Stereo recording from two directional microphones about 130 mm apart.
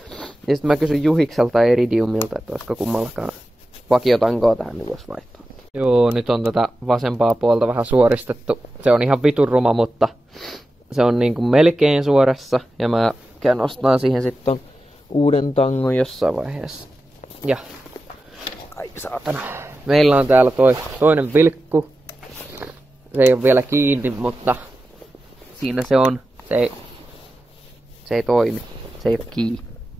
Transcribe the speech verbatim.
Ja sitten mä kysyn Juhikselta ja Iridiumilta, että olisiko kummallakaan vakiotankoa tähän, niin voisi vaihtaa. Joo, nyt on tätä vasempaa puolta vähän suoristettu. Se on ihan vitun ruma, mutta se on niinku melkein suorassa. Ja mä nostan siihen sitten ton uuden tangon jossain vaiheessa. Ja ai saatana. Meillä on täällä toi toinen vilkku. Se ei ole vielä kiinni, mutta siinä se on. Se ei, se ei toimi. Se ei ole kiinni.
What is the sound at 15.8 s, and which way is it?
Speech, 5° left (ahead or behind).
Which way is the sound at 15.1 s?
50° left (ahead or behind).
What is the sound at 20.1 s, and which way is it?
Speech, 15° right (ahead or behind).